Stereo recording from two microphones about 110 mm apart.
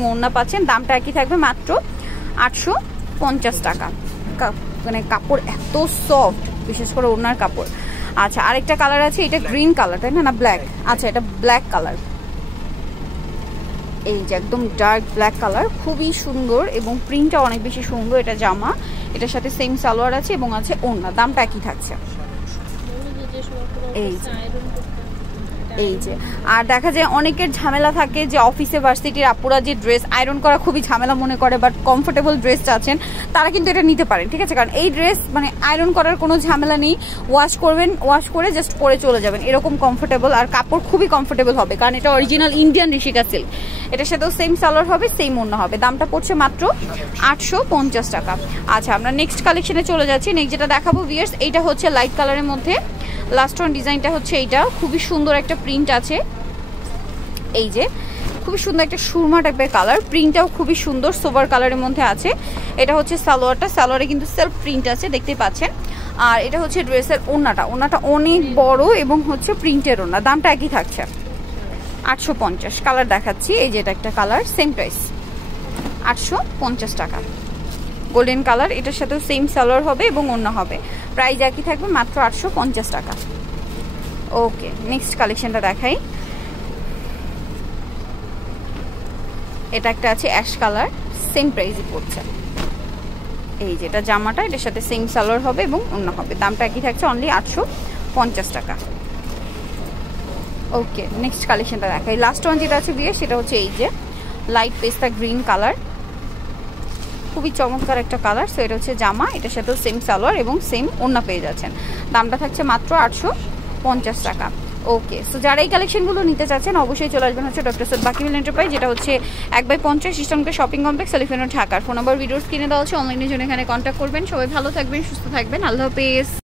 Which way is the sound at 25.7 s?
25° left (ahead or behind).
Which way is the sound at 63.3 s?
5° left (ahead or behind).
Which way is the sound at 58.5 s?
15° left (ahead or behind).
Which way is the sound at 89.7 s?
10° left (ahead or behind).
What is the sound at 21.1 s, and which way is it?
A woman's voice, 15° left (ahead or behind).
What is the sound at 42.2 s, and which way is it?
A woman's voice, 30° left (ahead or behind).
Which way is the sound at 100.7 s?
15° left (ahead or behind).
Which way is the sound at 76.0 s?
15° left (ahead or behind).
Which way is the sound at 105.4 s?
10° left (ahead or behind).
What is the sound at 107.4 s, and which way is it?
A woman's voice, 10° left (ahead or behind).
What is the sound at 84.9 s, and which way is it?
Speech, 15° left (ahead or behind).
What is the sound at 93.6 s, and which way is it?
Speech, 15° left (ahead or behind).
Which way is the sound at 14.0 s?
15° left (ahead or behind).